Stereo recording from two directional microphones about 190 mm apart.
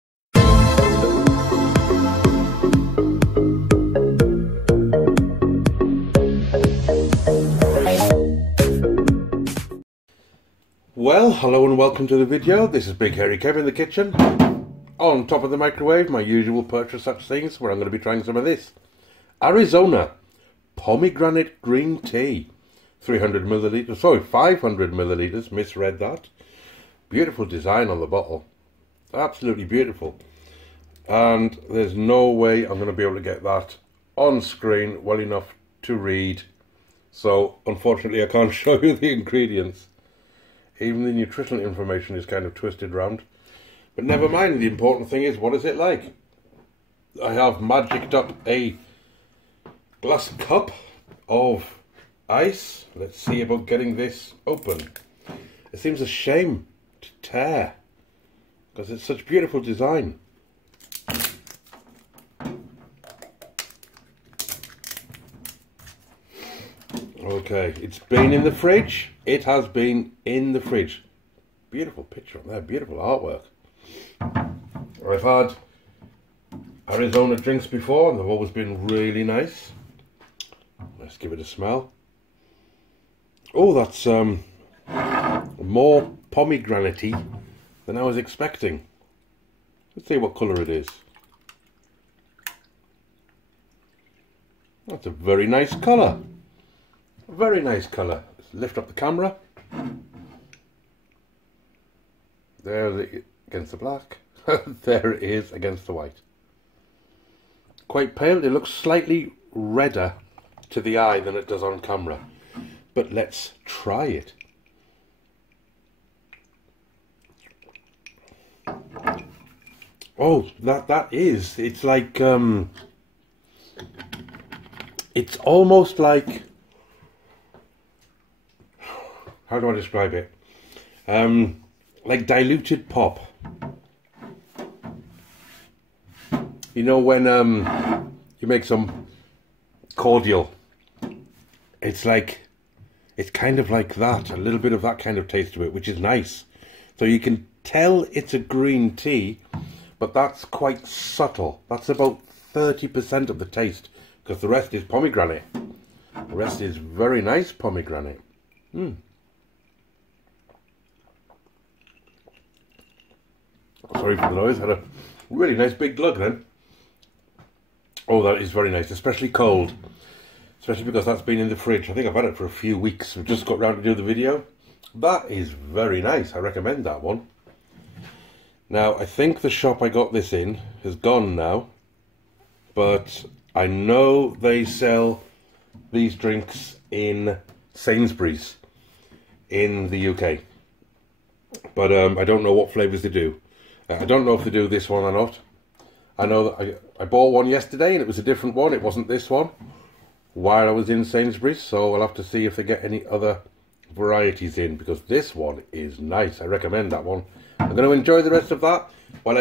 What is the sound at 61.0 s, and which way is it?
Thunk, 10° left (ahead or behind).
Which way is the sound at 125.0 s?
25° left (ahead or behind).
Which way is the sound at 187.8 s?
20° left (ahead or behind).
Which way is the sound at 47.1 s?
35° left (ahead or behind).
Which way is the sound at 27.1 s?
25° left (ahead or behind).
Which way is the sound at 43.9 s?
45° left (ahead or behind).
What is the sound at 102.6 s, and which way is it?
Speech, 15° left (ahead or behind).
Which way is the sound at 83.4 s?
40° left (ahead or behind).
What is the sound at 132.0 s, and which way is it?
Speech, 40° left (ahead or behind).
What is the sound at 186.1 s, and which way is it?
Speech, 35° left (ahead or behind).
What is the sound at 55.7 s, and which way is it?
Speech, 45° left (ahead or behind).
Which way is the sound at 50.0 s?
45° left (ahead or behind).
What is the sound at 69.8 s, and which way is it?
Speech, 30° left (ahead or behind).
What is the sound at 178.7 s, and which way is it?
Speech, 35° left (ahead or behind).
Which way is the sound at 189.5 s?
30° left (ahead or behind).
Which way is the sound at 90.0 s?
30° left (ahead or behind).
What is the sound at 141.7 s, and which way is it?
Speech, 45° left (ahead or behind).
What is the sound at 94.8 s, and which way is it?
Speech, 35° left (ahead or behind).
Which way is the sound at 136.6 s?
30° left (ahead or behind).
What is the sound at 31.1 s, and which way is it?
Speech, 35° left (ahead or behind).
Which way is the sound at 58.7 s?
40° left (ahead or behind).